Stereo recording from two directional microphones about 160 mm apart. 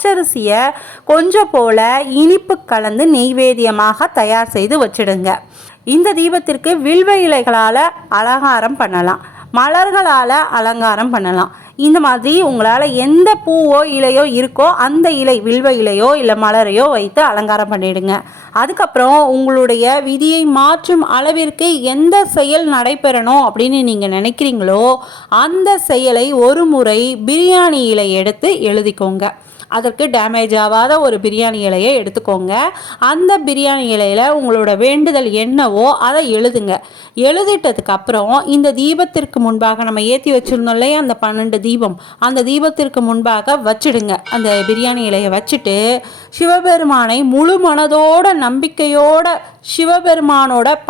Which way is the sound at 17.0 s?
10° left (ahead or behind).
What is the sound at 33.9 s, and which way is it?
A woman's voice, 30° left (ahead or behind).